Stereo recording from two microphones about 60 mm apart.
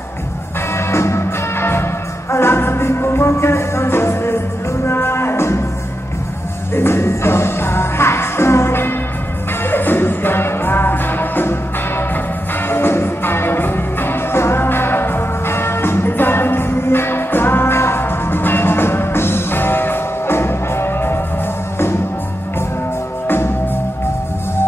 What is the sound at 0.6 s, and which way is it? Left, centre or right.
Music, left.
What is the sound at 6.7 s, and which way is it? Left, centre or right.
Music, left.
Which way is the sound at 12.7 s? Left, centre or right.
Left.